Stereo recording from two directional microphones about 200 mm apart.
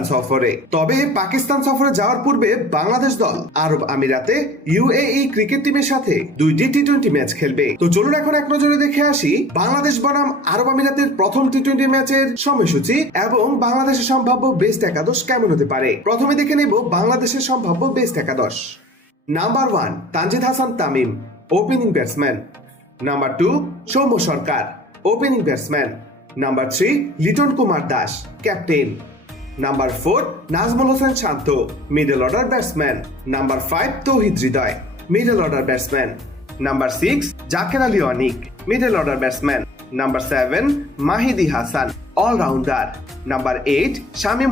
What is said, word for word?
সফরে। তবে পাকিস্তান সফরে যাওয়ার পূর্বে বাংলাদেশ দল আরব আমিরাতে ইউএই ক্রিকেট টিমের সাথে দুইটি টি টোয়েন্টি ম্যাচ খেলবে। তো চলুন এখন এক নজরে দেখে আসি বাংলাদেশ বনাম আরব আমিরাতের প্রথম টি টোয়েন্টি ম্যাচের সময়সূচি এবং বাংলাদেশের সম্ভাব্য বেস্ট একাদশ কেমন হতে পারে। প্রথমে দেখে নেব বাংলাদেশের সম্ভাব্য বেস্ট একাদশ। Number one Tanzid Hasan Tamim, opening batsman. Number two Soumya সরকার, opening batsman. Number three Liton Kumar Das, captain. Number four Nazmul Hossain শান্ত, middle order batsman. Number five তৌহিদ হৃদয়, middle order batsman. Number six Zaker Ali অনিক, middle order batsman. Number seven Mahidi Hasan, allrounder. Number eight Shamim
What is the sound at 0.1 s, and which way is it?
Speech, 40° right (ahead or behind).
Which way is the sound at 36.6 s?
Centre (ahead or behind).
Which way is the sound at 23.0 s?
35° right (ahead or behind).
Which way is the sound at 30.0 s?
40° right (ahead or behind).